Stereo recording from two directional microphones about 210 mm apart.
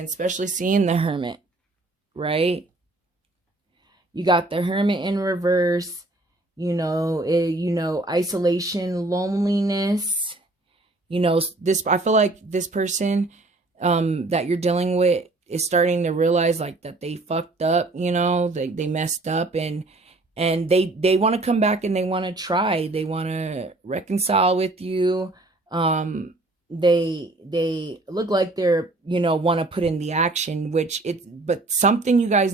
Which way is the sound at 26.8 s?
20° right (ahead or behind).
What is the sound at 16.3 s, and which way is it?
Speech, 35° right (ahead or behind).